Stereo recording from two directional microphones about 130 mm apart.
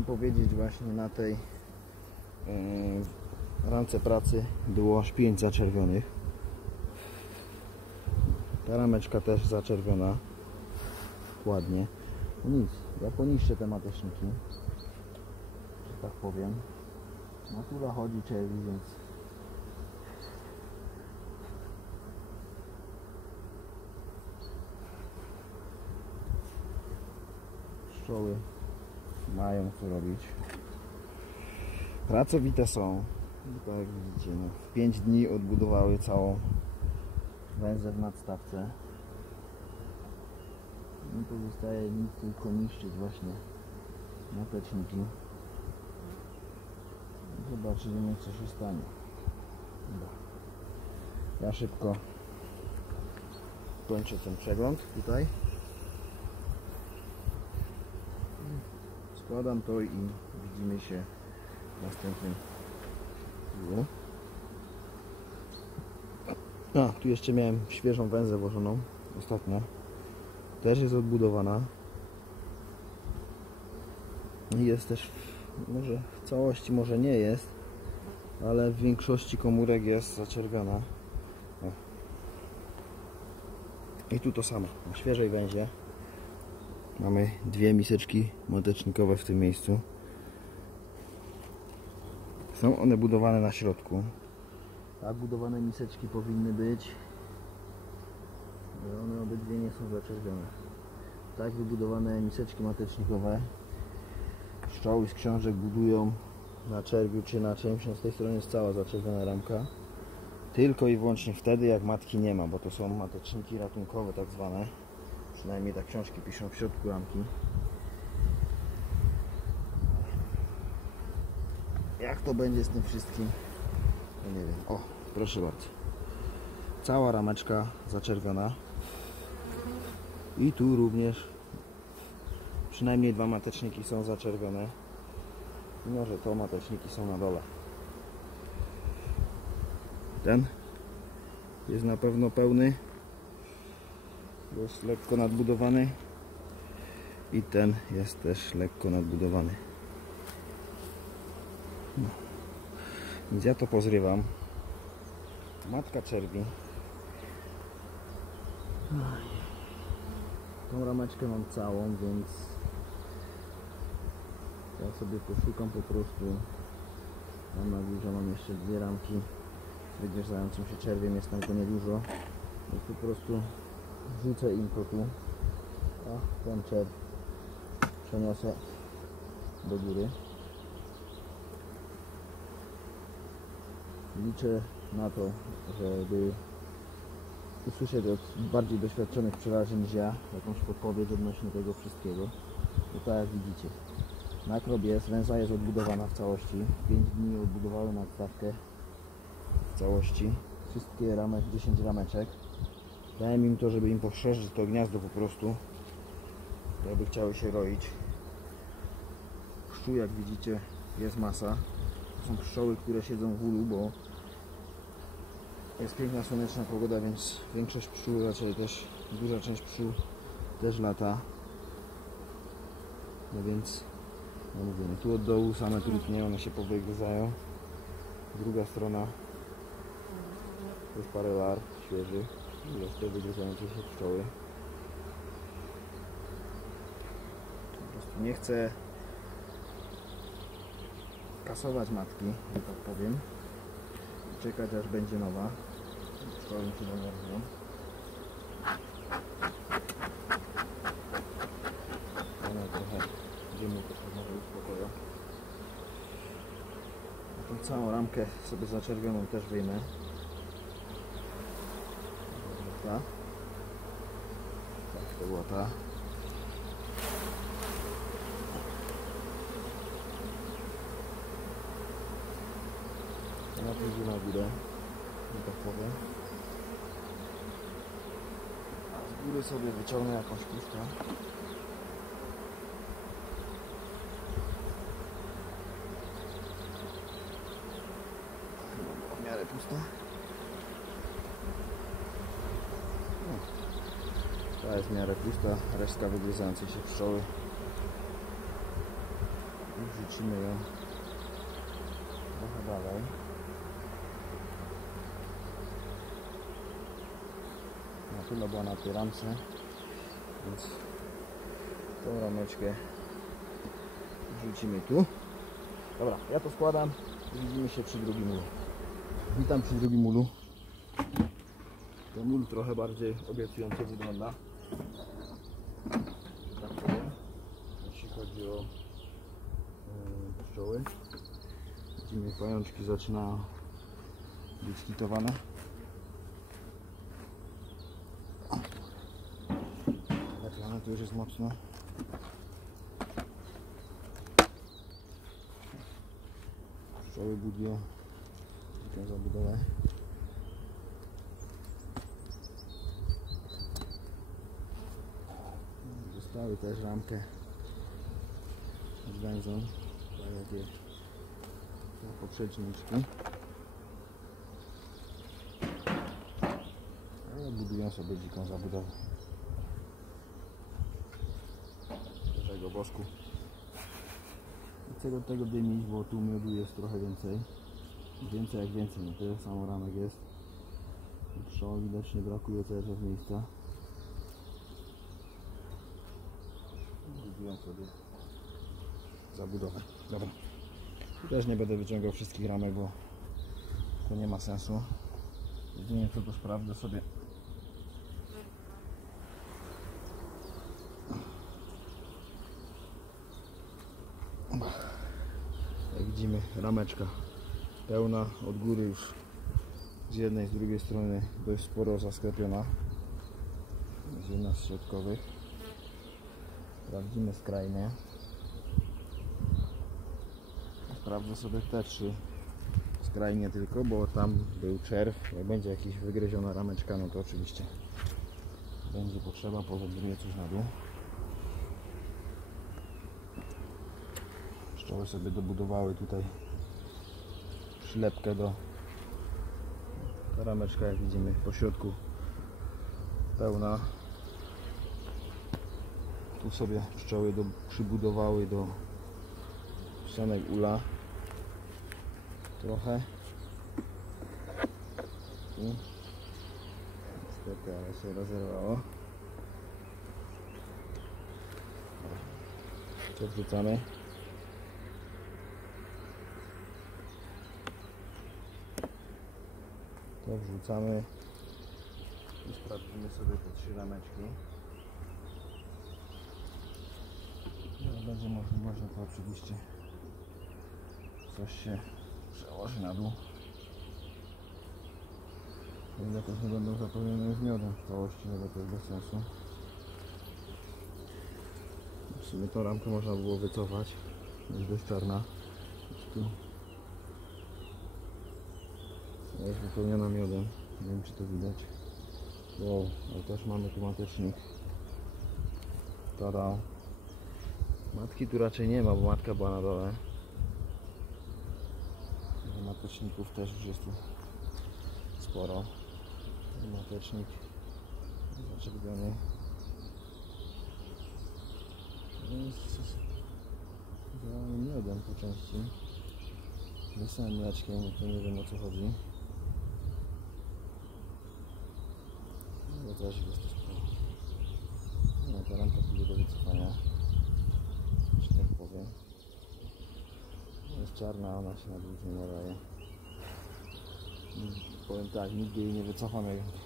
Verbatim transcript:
Powiedzieć właśnie na tej yy, ramce pracy było aż pięć zaczerwionych. Ta rameczka też zaczerwiona. Ładnie. Nic, ja poniszczę te mateczniki, że tak powiem. No tu zachodzi czerwi, więc pszczoły mają co robić. Pracowite są. Tak jak widzicie, no, w pięć dni odbudowały całą węzeł w nadstawce. Nie pozostaje nic, tylko niszczyć właśnie mateczniki. Zobaczymy, co się stanie. Dobra. Ja szybko kończę ten przegląd tutaj. Składam to i widzimy się w następnym dniu. A, tu jeszcze miałem świeżą węzę włożoną ostatnio. Też jest odbudowana. Jest też, może w całości może nie jest, ale w większości komórek jest zaczerwiona. O. I tu to samo, na świeżej węzie. Mamy dwie miseczki matecznikowe w tym miejscu. Są one budowane na środku. Tak budowane miseczki powinny być. One obydwie nie są zaczerwione. Tak wybudowane miseczki matecznikowe pszczoły z książek budują na czerwiu czy na czymś. Z tej strony jest cała zaczerwiona ramka. Tylko i wyłącznie wtedy, jak matki nie ma, bo to są mateczniki ratunkowe tak zwane. Przynajmniej tak książki piszą w środku ramki. Jak to będzie z tym wszystkim? No nie wiem. O, proszę bardzo. Cała rameczka zaczerwiona. I tu również przynajmniej dwa mateczniki są zaczerwione. Mimo że to mateczniki są na dole. Ten jest na pewno pełny. Jest lekko nadbudowany. I ten jest też lekko nadbudowany. No. Więc ja to pozrywam. Matka czerwi. Tą rameczkę mam całą, więc ja sobie poszukam po prostu. Tam na górze mam jeszcze dwie ramki z wygryzającym się czerwiem, jest tam to niedużo. Więc po prostu rzucę im to tu. A ten czerw przeniosę do góry. Liczę na to, żeby usłyszeć od bardziej doświadczonych pszczelarzy niż ja jakąś podpowiedź odnośnie tego wszystkiego. Bo tak jak widzicie, nakrob jest, węza jest odbudowana w całości. pięć dni odbudowały nadstawkę w całości. Wszystkie ramy, dziesięć rameczek. Dałem im to, żeby im poszerzyć to gniazdo po prostu, jakby chciały się roić. Pszczół, jak widzicie, jest masa. To są pszczoły, które siedzą w ulu, bo jest piękna słoneczna pogoda, więc większość pszczół, raczej też duża część pszczół też lata. No więc, no mówimy, tu od dołu same trutnie, one się powygryzają. Druga strona, już parę lar świeżych, jest te wygryzające się pszczoły. Po prostu nie chcę kasować matki, że tak powiem. Czekać, aż będzie nowa. Pszczoły się denerwują. One trochę dymu też może uspokoją. A tą całą ramkę sobie zaczerwioną też wyjmę. Ta. Tak, to była ta. Na pójdzie na górę, nie tak powiem. A z góry sobie wyciągnę jakąś puszkę. В miarę pusto. To jest w miarę pusta, resztka wygryzającej się pszczoły. I wrzucimy ją trochę dalej. Na tyle była na tej ramce, więc tą rameczkę wrzucimy tu. Dobra, ja to składam i widzimy się przy drugim ulu. Witam przy drugim ulu. Ten ul trochę bardziej obiecująco wygląda, tak powiem, jeśli chodzi o yy, pszczoły. Widzimy, pajączki zaczynają być hitowane. Reklama tu już jest mocno. Pszczoły budują tę zabudowę. Dostały też ramkę z węzą, tak jak na poprzeczniczki. Ale budują sobie dziką zabudowę. Świeżego bosku. Chcę do tego dymić, bo tu miodu jest trochę więcej. Więcej jak więcej, no tyle samo ramek jest. Pszczołom widocznie brakuje cały czas miejsca. Budują sobie zabudowę. Dobra. Tu też nie będę wyciągał wszystkich ramek, bo to nie ma sensu. Jedynie tylko sprawdzę sobie. Jak widzimy, rameczka pełna, od góry już z jednej i z drugiej strony dość sporo zasklepiona. Jest jedna z środkowych. Sprawdzimy skrajnie. Sprawdzę sobie te trzy skrajnie tylko, bo tam był czerw. Jak będzie jakaś wygryziona rameczka, no to oczywiście będzie potrzeba, powoduje coś na dół. Pszczoły sobie dobudowały tutaj przylepkę do ta rameczka, jak widzimy, po środku pełna. Tu sobie pszczoły do, przybudowały do ścianek ula trochę i niestety, ale się rozerwało. To wrzucamy. To wrzucamy i sprawdzimy sobie te trzy rameczki. Jak będzie możliwość, no to oczywiście coś się przełoży na dół. Jakoś nie będą zapełnione z miodem w całości, ale to jest bez sensu. W sumie tą ramkę można było wycofać, jest dość czarna. Tu jest wypełniona miodem, nie wiem czy to widać. Wow, ale też mamy tu matecznik. Tada. Matki tu raczej nie ma, bo matka była na dole. Mateczników też już jest tu sporo. Matecznik zaczepiony. Z miodem po części. Z samym mleczkiem, to nie wiem o co chodzi. No też jest to sporo. No to ramka pójdzie do wycofania. Że tak powiem. Jest czarna, ona się na dół nie nadaje. Powiem tak, nigdy jej nie wycofam, jak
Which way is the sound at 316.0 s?
45° left (ahead or behind).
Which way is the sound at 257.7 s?
5° left (ahead or behind).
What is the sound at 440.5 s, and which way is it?
Speech, 25° right (ahead or behind).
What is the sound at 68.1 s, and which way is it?
Speech, 35° left (ahead or behind).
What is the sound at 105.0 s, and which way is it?
Speech, 20° left (ahead or behind).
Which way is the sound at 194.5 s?
30° left (ahead or behind).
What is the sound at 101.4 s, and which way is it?
Speech, 15° left (ahead or behind).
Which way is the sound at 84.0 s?
75° left (ahead or behind).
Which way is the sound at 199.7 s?
80° left.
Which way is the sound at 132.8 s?
60° left (ahead or behind).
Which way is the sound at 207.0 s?
40° left (ahead or behind).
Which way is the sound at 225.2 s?
40° left (ahead or behind).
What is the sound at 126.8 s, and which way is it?
Speech, 45° left (ahead or behind).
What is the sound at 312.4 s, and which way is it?
Bee, 20° left (ahead or behind).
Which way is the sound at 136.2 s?
55° left (ahead or behind).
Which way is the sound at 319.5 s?
35° right (ahead or behind).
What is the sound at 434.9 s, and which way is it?
Speech, 25° right (ahead or behind).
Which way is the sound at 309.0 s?
30° left (ahead or behind).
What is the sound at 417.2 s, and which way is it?
Speech, 30° right (ahead or behind).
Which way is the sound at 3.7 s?
40° left (ahead or behind).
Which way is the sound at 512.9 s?
45° right (ahead or behind).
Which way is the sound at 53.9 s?
40° left (ahead or behind).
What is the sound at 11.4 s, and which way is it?
Bee, 40° left (ahead or behind).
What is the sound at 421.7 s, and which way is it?
Speech, 30° right (ahead or behind).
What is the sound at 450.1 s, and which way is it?
Speech, 40° right (ahead or behind).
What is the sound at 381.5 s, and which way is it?
Speech, 10° right (ahead or behind).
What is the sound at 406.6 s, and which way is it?
Speech, 25° right (ahead or behind).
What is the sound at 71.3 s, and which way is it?
Speech, 45° left (ahead or behind).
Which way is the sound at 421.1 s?
35° right (ahead or behind).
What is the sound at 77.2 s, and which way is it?
Speech, 45° left (ahead or behind).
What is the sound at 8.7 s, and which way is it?
Speech, 55° left (ahead or behind).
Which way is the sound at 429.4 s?
40° right (ahead or behind).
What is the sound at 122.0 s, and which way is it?
Speech, 20° left (ahead or behind).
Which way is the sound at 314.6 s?
15° left (ahead or behind).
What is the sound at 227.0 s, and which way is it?
Speech, 60° left (ahead or behind).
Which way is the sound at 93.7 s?
90° left.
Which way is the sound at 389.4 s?
35° right (ahead or behind).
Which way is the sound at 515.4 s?
45° right (ahead or behind).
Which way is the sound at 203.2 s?
55° left (ahead or behind).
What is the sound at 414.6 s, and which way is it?
Speech, 40° right (ahead or behind).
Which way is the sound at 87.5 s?
90° left.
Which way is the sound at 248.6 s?
25° left (ahead or behind).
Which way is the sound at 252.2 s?
30° left (ahead or behind).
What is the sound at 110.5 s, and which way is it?
Speech, 55° left (ahead or behind).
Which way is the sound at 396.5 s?
20° right (ahead or behind).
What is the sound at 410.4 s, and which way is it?
Speech, 40° right (ahead or behind).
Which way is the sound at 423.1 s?
35° right (ahead or behind).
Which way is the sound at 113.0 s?
40° left (ahead or behind).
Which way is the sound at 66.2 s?
50° left (ahead or behind).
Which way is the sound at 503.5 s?
15° right (ahead or behind).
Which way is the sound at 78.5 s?
50° left (ahead or behind).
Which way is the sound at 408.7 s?
35° right (ahead or behind).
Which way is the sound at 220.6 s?
45° left (ahead or behind).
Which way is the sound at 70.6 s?
50° left (ahead or behind).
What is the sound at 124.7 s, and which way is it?
Speech, 35° left (ahead or behind).